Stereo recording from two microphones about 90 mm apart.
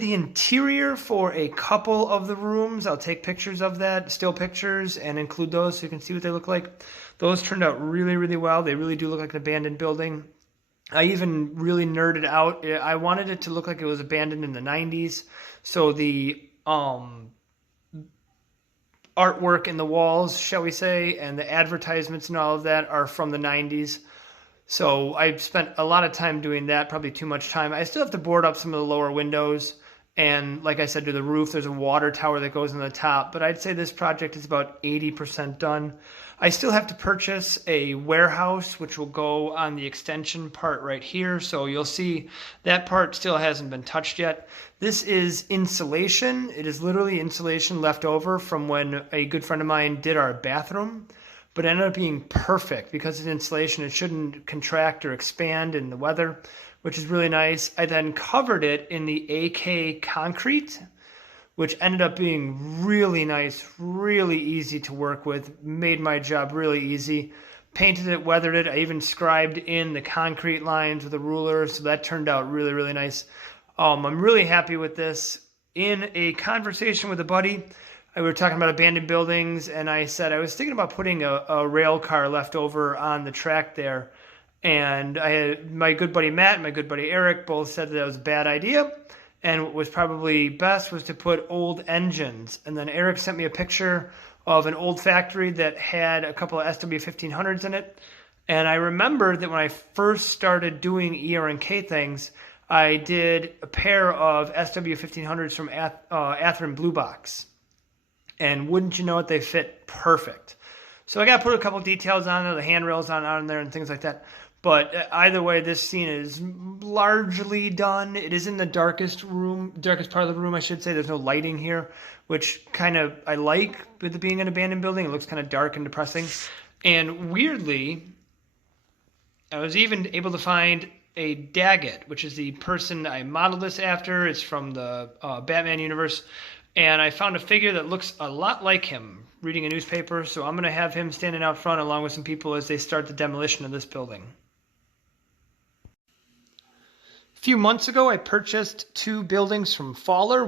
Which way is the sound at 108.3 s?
30° right (ahead or behind).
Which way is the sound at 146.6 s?
60° right (ahead or behind).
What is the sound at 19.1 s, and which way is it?
Speech, 15° right (ahead or behind).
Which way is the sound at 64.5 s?
35° right (ahead or behind).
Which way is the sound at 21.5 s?
35° right (ahead or behind).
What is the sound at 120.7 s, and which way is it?
A man's voice, 45° right (ahead or behind).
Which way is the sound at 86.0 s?
30° right (ahead or behind).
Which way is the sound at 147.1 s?
80° right.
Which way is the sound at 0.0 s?
25° right (ahead or behind).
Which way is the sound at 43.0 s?
Centre (ahead or behind).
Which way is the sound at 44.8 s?
30° right (ahead or behind).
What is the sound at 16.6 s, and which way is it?
Speech, 10° right (ahead or behind).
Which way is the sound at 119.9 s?
90° right.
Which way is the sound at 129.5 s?
15° right (ahead or behind).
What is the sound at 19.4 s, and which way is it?
Speech, 30° right (ahead or behind).